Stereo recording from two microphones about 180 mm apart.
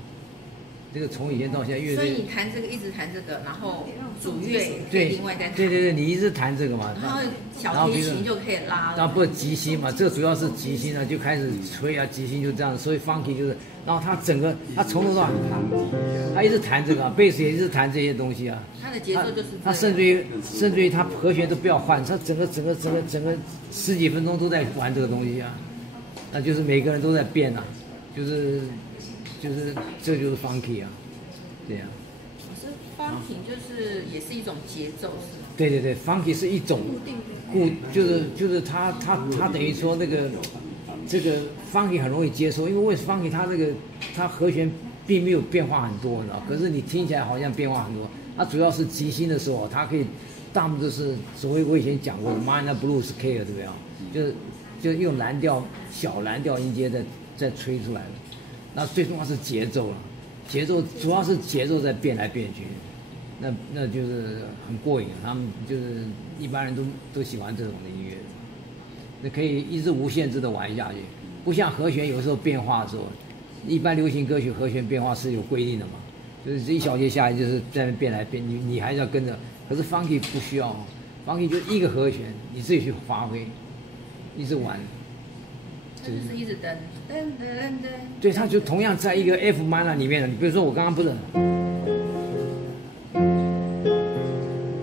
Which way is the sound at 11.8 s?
60° right (ahead or behind).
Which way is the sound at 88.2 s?
65° right (ahead or behind).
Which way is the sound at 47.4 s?
65° right (ahead or behind).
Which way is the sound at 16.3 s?
55° right (ahead or behind).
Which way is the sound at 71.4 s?
65° right (ahead or behind).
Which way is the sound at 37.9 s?
55° right (ahead or behind).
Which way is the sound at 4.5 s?
70° right (ahead or behind).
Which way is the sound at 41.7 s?
50° right (ahead or behind).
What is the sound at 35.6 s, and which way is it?
A man's voice, 55° right (ahead or behind).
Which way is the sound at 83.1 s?
65° right (ahead or behind).